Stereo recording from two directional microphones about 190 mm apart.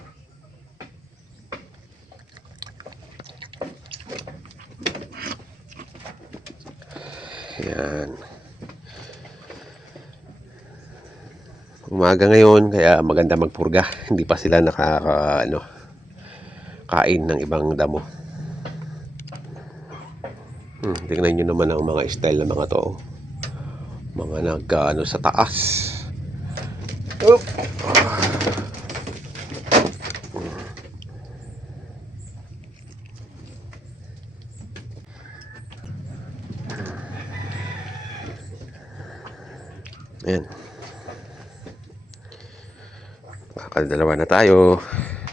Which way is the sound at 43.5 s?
5° left (ahead or behind).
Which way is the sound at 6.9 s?
5° right (ahead or behind).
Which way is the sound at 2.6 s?
20° right (ahead or behind).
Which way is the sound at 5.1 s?
50° right (ahead or behind).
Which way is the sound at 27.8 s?
15° right (ahead or behind).